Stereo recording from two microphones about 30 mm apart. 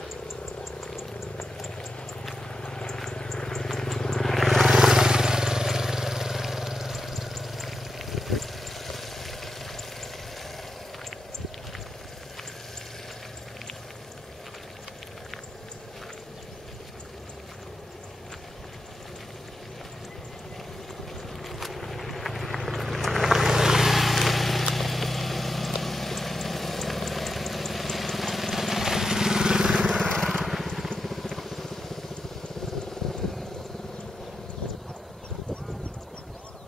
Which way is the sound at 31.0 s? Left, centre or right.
Centre.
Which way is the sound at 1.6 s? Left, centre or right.
Centre.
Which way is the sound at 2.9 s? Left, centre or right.
Centre.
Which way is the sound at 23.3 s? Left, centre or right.
Centre.